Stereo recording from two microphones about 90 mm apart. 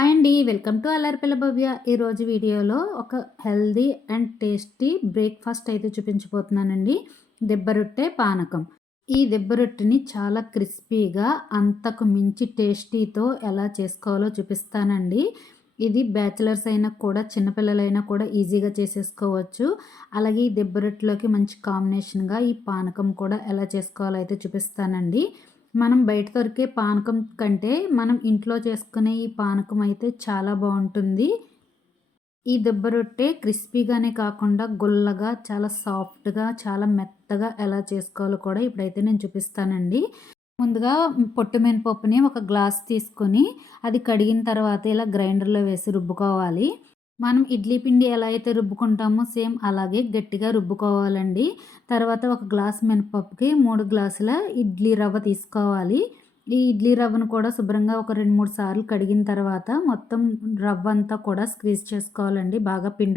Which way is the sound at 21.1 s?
35° left (ahead or behind).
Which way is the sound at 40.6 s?
50° left (ahead or behind).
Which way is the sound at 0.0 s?
40° left (ahead or behind).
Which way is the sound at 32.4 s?
35° left (ahead or behind).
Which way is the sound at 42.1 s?
40° left (ahead or behind).